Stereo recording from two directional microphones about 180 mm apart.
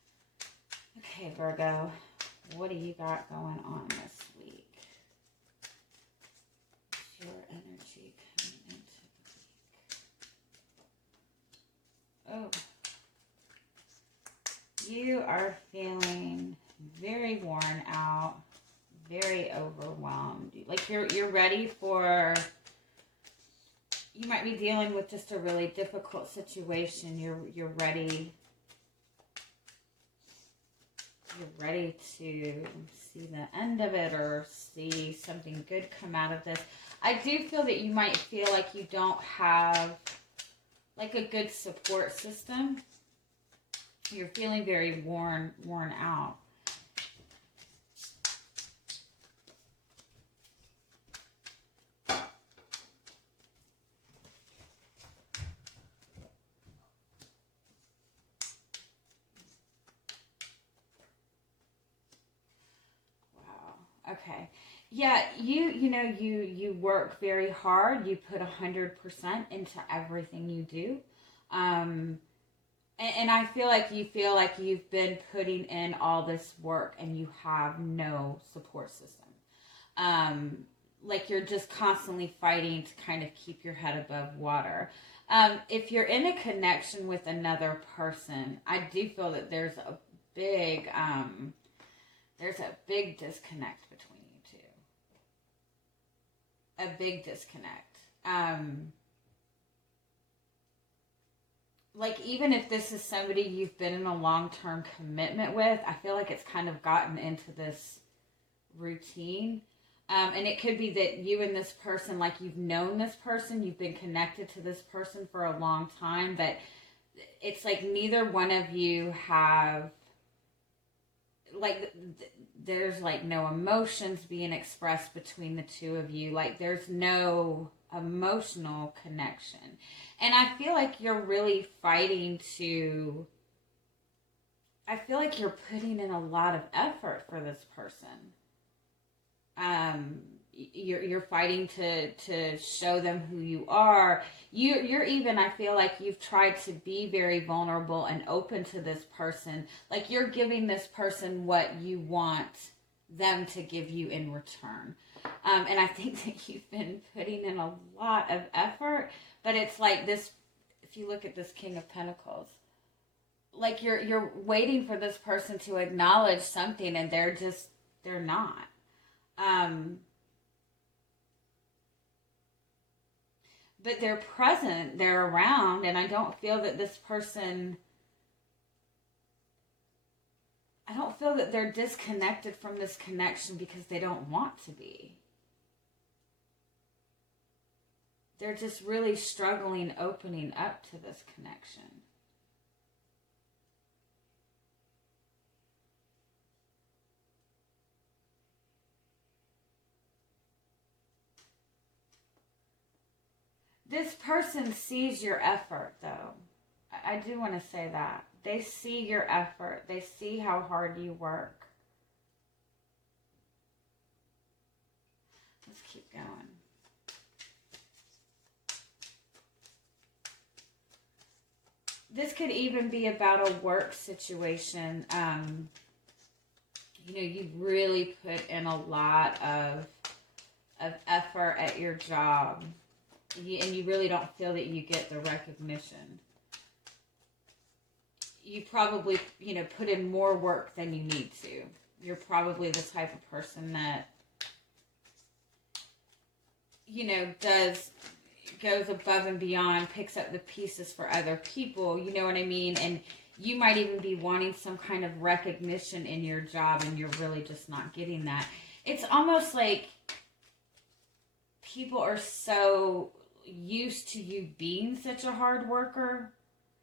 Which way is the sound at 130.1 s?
30° left (ahead or behind).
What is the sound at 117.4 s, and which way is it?
A woman's voice, 30° left (ahead or behind).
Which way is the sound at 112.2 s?
25° left (ahead or behind).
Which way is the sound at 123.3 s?
30° left (ahead or behind).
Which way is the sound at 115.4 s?
30° left (ahead or behind).